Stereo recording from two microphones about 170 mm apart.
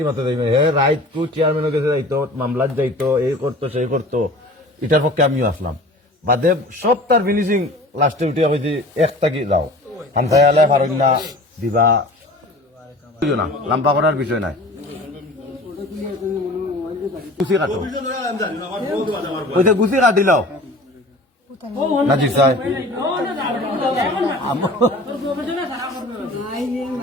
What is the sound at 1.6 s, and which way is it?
A man's voice, 20° right (ahead or behind).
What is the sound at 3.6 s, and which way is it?
A man's voice, 35° right (ahead or behind).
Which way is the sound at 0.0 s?
25° right (ahead or behind).